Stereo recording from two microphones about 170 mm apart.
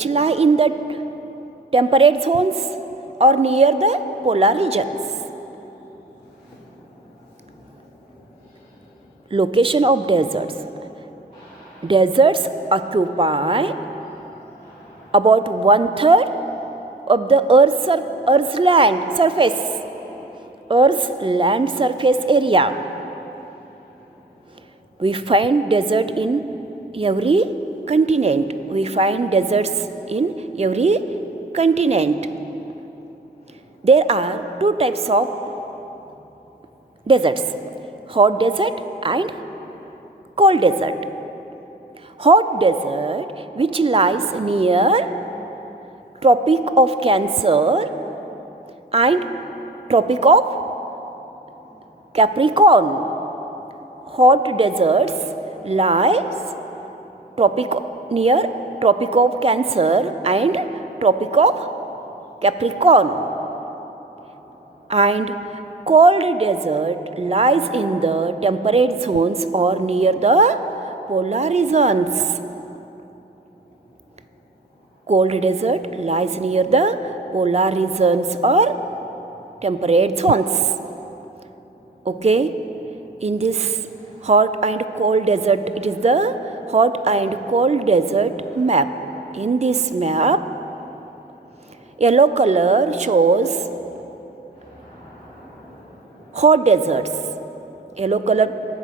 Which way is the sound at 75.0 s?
40° right (ahead or behind).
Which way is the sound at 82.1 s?
40° right (ahead or behind).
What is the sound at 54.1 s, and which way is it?
A woman's voice, 30° right (ahead or behind).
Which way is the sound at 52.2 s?
30° right (ahead or behind).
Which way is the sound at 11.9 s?
30° right (ahead or behind).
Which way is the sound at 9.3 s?
30° right (ahead or behind).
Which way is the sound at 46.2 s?
35° right (ahead or behind).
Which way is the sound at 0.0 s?
40° right (ahead or behind).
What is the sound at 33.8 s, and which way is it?
A woman's voice, 35° right (ahead or behind).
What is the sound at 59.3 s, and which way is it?
A woman's voice, 35° right (ahead or behind).